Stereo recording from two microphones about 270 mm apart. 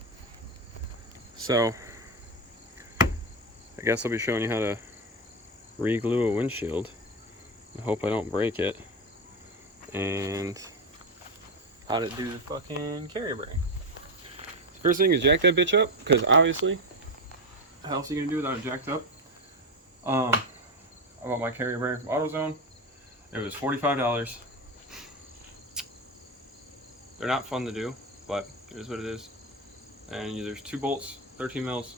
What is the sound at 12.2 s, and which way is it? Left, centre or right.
Speech, centre.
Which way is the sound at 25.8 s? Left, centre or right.
Centre.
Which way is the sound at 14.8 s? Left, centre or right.
Right.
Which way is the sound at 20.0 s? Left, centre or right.
Centre.